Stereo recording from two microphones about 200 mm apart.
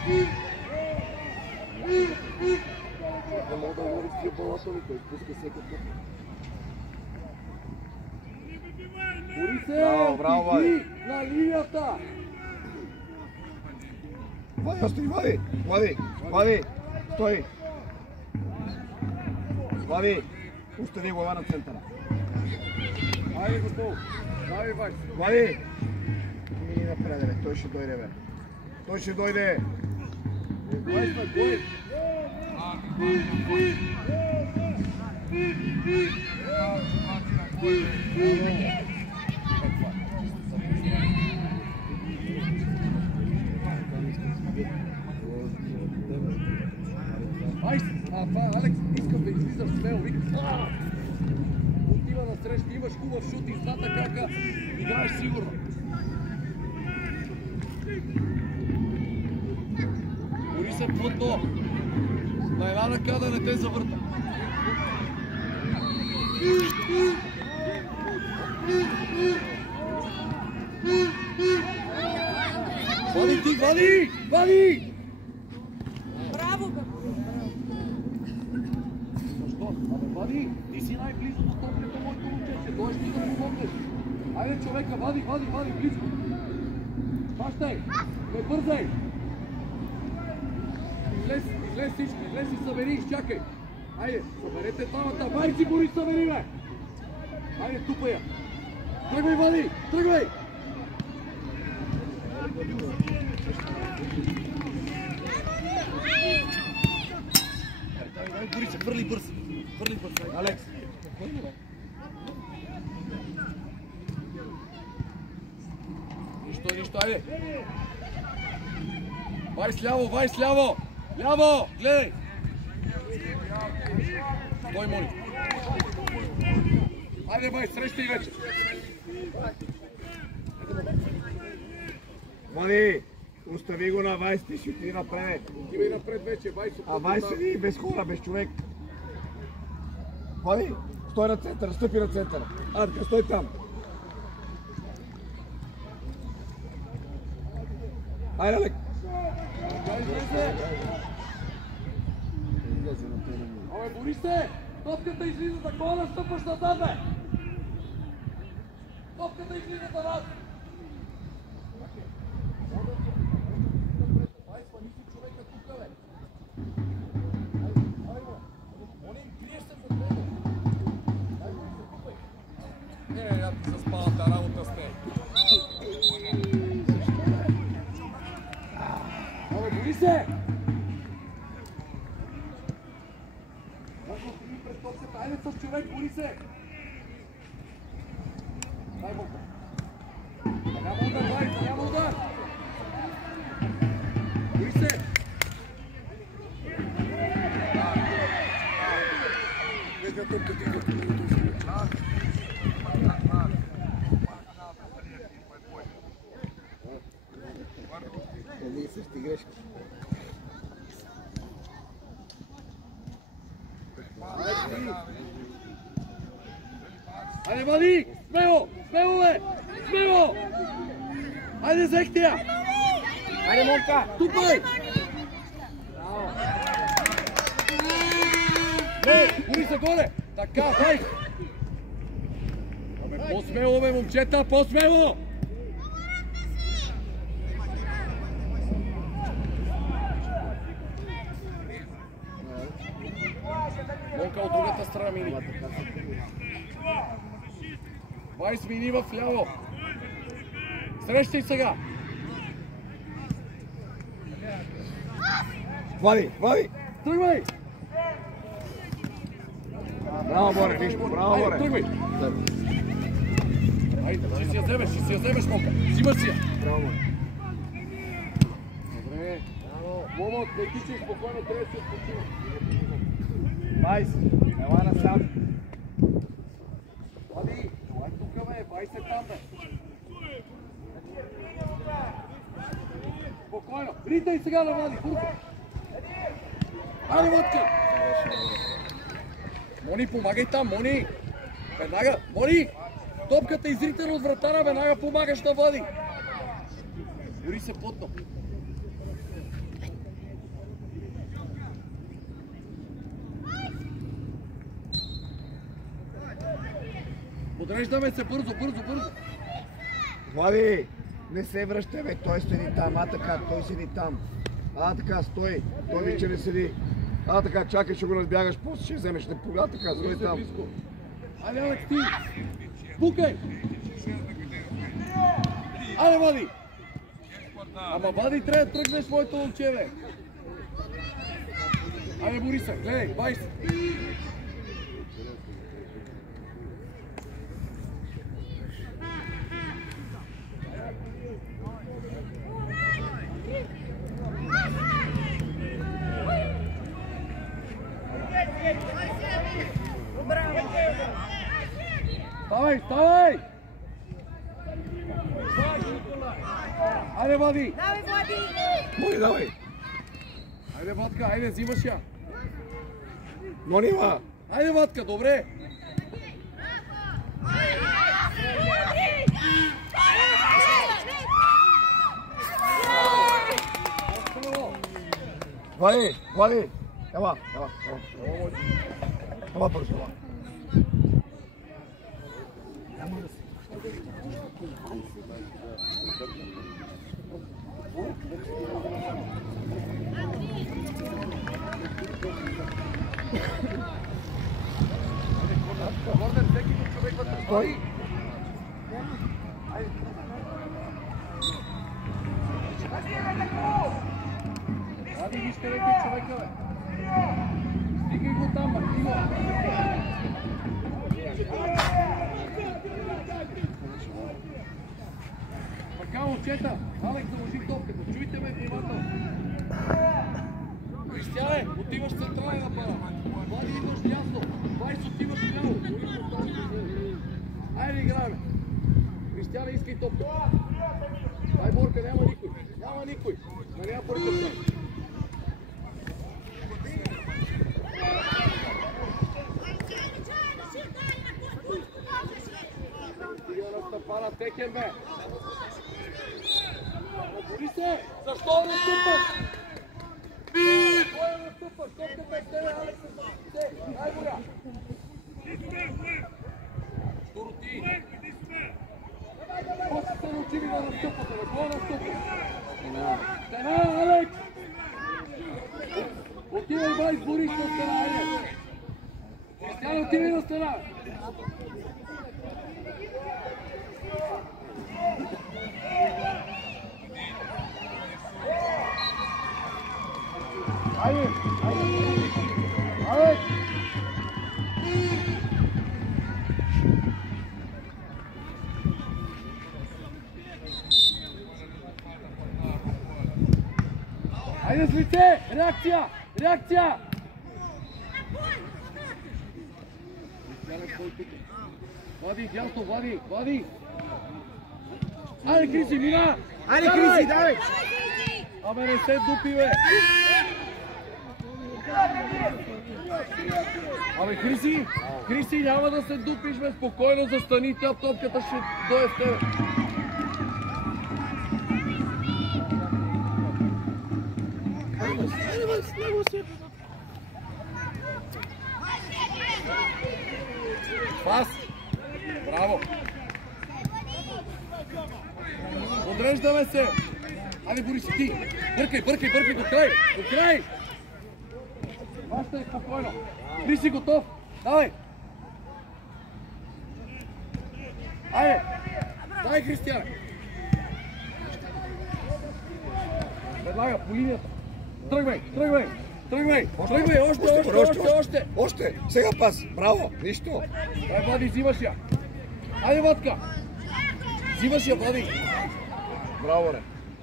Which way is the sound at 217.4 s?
50° right (ahead or behind).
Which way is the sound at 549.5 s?
75° right (ahead or behind).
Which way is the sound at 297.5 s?
45° right (ahead or behind).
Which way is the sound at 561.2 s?
55° right (ahead or behind).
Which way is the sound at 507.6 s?
35° left (ahead or behind).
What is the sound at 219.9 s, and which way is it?
Speech, 50° right (ahead or behind).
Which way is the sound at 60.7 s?
40° right (ahead or behind).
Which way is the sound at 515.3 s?
40° right (ahead or behind).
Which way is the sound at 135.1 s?
40° right (ahead or behind).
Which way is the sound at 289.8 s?
60° right (ahead or behind).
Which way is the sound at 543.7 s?
20° right (ahead or behind).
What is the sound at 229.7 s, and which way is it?
Speech, 60° right (ahead or behind).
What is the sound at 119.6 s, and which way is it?
A man's voice, 25° right (ahead or behind).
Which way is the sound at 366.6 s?
55° left (ahead or behind).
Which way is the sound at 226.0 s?
30° left (ahead or behind).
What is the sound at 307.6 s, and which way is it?
Speech, 70° right (ahead or behind).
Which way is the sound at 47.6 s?
50° right (ahead or behind).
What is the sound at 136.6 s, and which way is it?
A man's voice, 35° right (ahead or behind).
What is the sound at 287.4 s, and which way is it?
Speech, 50° left (ahead or behind).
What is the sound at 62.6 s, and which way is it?
Speech, 35° right (ahead or behind).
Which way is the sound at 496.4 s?
60° right (ahead or behind).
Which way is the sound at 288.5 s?
55° left (ahead or behind).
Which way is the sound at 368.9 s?
30° left (ahead or behind).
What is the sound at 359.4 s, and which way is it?
Run, 55° left (ahead or behind).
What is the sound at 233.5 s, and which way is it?
Speech, 85° right.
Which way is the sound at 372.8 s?
5° left (ahead or behind).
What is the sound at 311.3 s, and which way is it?
A man's voice, 55° right (ahead or behind).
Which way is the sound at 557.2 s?
80° right.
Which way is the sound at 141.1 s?
25° right (ahead or behind).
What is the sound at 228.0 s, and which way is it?
Music, 50° left (ahead or behind).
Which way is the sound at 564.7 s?
55° right (ahead or behind).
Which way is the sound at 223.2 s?
45° left (ahead or behind).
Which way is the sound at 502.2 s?
40° right (ahead or behind).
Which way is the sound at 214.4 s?
20° right (ahead or behind).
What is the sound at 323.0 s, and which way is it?
Speech, 35° right (ahead or behind).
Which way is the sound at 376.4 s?
25° right (ahead or behind).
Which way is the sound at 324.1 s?
35° left (ahead or behind).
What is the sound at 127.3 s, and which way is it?
Speech, 55° right (ahead or behind).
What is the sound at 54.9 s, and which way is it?
Speech, 40° right (ahead or behind).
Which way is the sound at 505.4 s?
50° right (ahead or behind).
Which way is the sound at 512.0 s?
20° left (ahead or behind).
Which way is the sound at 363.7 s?
65° right (ahead or behind).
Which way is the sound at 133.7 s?
55° right (ahead or behind).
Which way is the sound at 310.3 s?
70° right (ahead or behind).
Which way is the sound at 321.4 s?
40° right (ahead or behind).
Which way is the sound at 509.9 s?
50° left (ahead or behind).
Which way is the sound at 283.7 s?
35° right (ahead or behind).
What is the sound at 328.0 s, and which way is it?
Speech, 45° right (ahead or behind).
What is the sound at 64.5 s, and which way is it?
Run, 45° left (ahead or behind).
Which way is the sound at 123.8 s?
45° left (ahead or behind).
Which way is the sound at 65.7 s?
50° left (ahead or behind).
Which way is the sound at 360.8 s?
60° right (ahead or behind).